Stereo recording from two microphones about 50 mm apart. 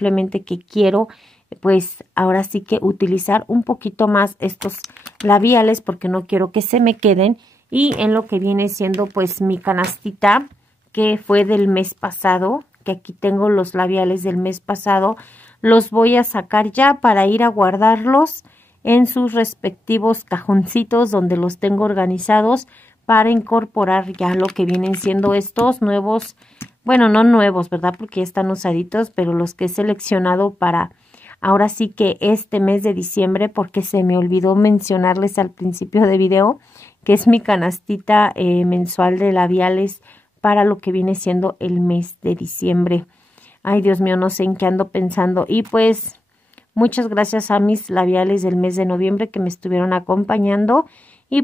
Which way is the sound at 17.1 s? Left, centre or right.
Left.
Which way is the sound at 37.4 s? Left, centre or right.
Centre.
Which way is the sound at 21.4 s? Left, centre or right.
Left.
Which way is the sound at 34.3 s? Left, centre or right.
Left.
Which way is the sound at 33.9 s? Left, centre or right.
Left.